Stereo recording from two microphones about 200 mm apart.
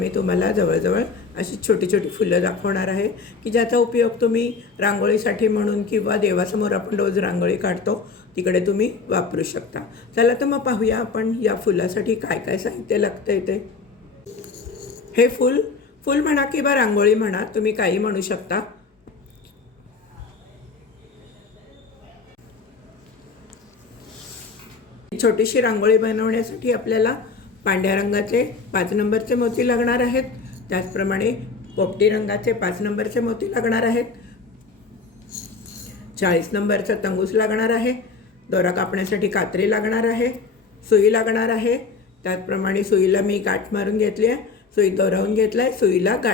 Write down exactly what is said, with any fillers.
मी तुम्हाला जवळजवळ अशी छोटी छोटी फुलं दाखवणार आहे की ज्याचा उपयोग तुम्ही रांगोळीसाठी म्हणून किंवा देवासमोर आपण रोज रांगोळी काढतो तिकडे तुम्ही वापरू शकता। चला तर मग पाहूया आपण या फुलासाठी काय काय साहित्य लागतं ते। हे फूल फूल म्हणा किंवा रांगोळी म्हणा, तुम्ही काही म्हणू शकता। छोटीशी रांगोळी बनवण्यासाठी आपल्याला पांढऱ्या रंगाचे पाच नंबरचे मोती लागणार आहेत, त्याचप्रमाणे पोपटी रंगाचे पाच नंबरचे मोती लागणार आहेत, चाळीस नंबरचा तंगूस लागणार आहे, दोरा कापण्यासाठी कात्री लागणार आहे, सुई लागणार आहे, त्याचप्रमाणे सुईला मी गाठ मारून घेतली आहे, सुई दोरावून घेतला आहे, सुईला गाठ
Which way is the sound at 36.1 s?
50° left (ahead or behind).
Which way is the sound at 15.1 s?
45° left (ahead or behind).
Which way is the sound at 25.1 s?
50° left (ahead or behind).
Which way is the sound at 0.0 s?
50° left (ahead or behind).